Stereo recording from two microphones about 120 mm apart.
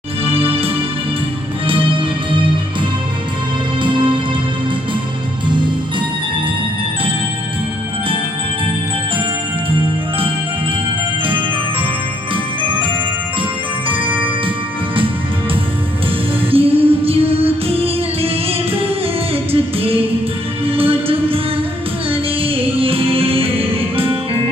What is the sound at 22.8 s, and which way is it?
Music, 50° right (ahead or behind).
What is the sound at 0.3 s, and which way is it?
Music, 55° right (ahead or behind).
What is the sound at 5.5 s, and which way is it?
Music, 40° right (ahead or behind).